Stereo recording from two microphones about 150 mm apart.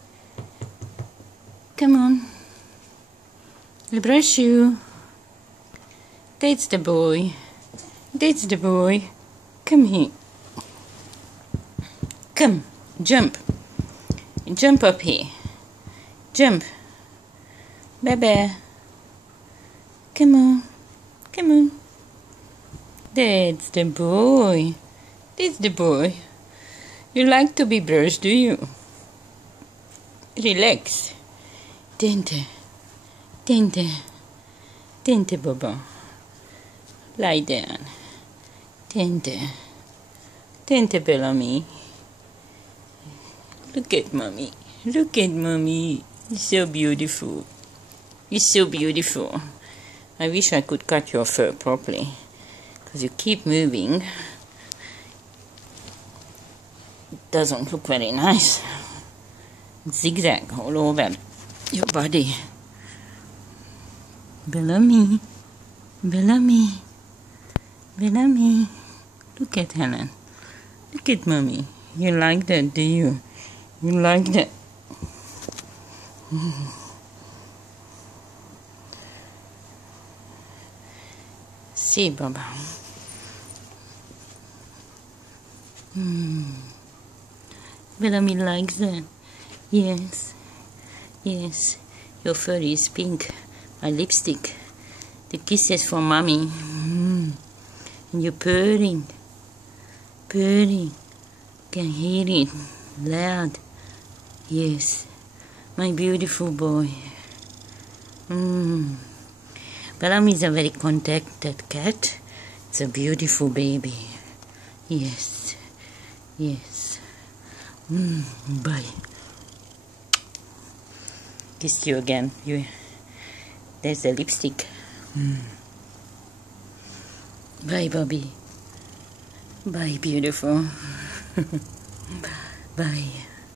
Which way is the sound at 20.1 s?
15° right (ahead or behind).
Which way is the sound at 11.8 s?
5° right (ahead or behind).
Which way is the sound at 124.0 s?
15° right (ahead or behind).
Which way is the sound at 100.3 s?
10° right (ahead or behind).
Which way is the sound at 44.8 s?
Centre (ahead or behind).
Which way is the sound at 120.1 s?
5° left (ahead or behind).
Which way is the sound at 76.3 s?
20° right (ahead or behind).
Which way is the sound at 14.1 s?
10° left (ahead or behind).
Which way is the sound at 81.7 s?
10° right (ahead or behind).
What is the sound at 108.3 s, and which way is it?
Speech, 15° right (ahead or behind).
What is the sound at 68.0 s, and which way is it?
Speech, 5° right (ahead or behind).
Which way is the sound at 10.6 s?
20° right (ahead or behind).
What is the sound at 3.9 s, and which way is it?
Speech, centre (ahead or behind).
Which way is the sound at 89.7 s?
10° right (ahead or behind).